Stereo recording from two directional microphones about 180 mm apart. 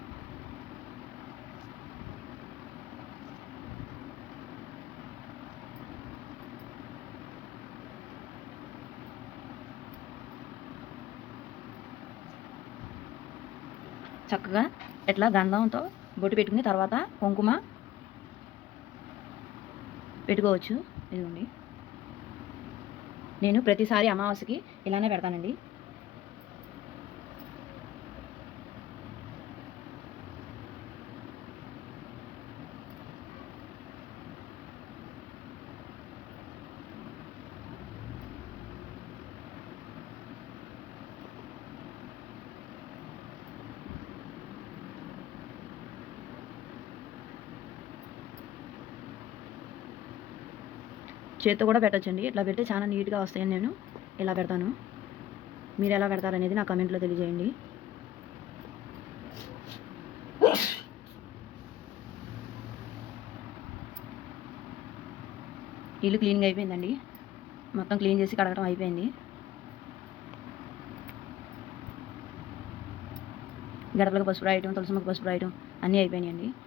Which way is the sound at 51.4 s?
10° right (ahead or behind).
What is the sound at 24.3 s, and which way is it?
Speech, 25° right (ahead or behind).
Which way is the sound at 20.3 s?
15° left (ahead or behind).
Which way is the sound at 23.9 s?
Centre (ahead or behind).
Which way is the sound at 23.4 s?
15° left (ahead or behind).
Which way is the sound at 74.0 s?
5° left (ahead or behind).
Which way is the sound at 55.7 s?
10° right (ahead or behind).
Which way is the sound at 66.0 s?
Centre (ahead or behind).